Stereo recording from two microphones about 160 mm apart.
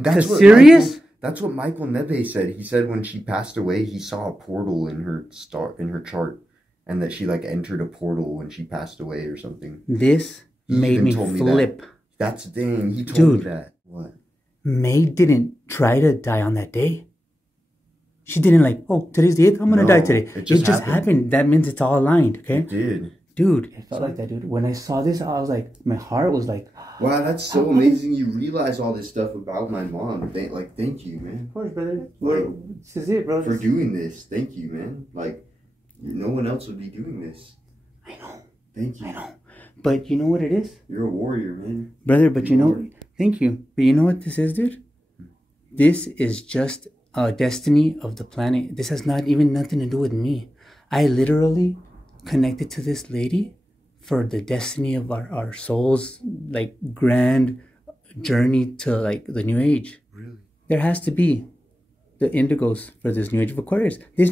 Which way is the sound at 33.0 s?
20° right (ahead or behind).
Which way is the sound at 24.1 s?
20° right (ahead or behind).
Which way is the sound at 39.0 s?
15° right (ahead or behind).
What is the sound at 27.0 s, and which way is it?
Speech, 90° right.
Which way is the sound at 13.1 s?
5° left (ahead or behind).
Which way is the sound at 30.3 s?
35° right (ahead or behind).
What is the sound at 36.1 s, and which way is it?
Speech, 40° right (ahead or behind).